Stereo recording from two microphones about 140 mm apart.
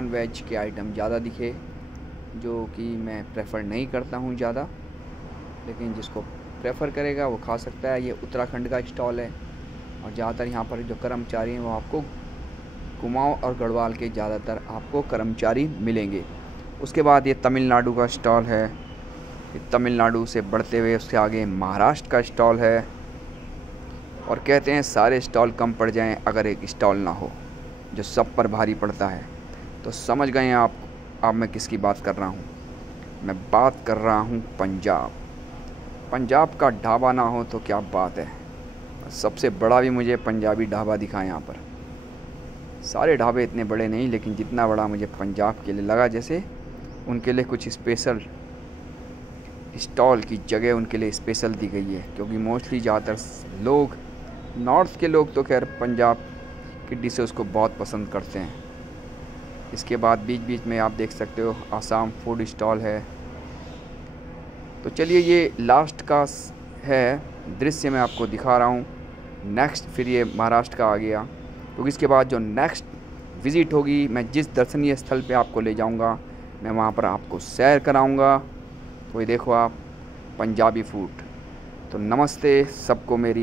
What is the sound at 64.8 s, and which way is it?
Speech, 5° right (ahead or behind).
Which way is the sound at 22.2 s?
15° right (ahead or behind).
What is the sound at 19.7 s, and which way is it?
Speech, 5° right (ahead or behind).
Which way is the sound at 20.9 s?
Centre (ahead or behind).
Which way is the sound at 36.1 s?
Centre (ahead or behind).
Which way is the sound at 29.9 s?
5° right (ahead or behind).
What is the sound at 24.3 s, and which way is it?
Speech, 5° right (ahead or behind).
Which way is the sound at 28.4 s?
20° right (ahead or behind).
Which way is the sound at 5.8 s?
5° right (ahead or behind).